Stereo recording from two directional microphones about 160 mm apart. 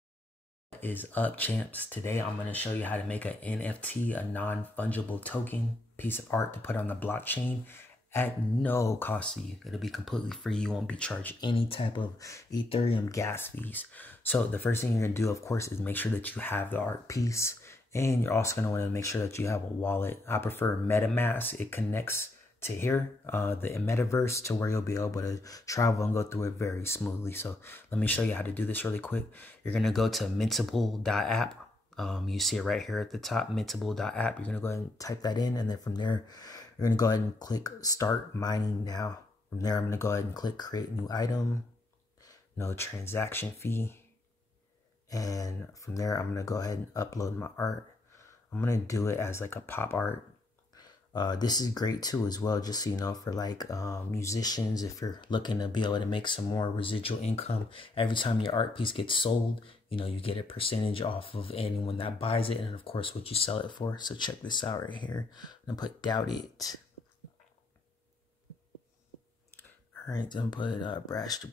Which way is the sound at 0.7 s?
10° left (ahead or behind).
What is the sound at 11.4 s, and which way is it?
Speech, 35° left (ahead or behind).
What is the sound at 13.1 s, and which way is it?
Speech, 15° left (ahead or behind).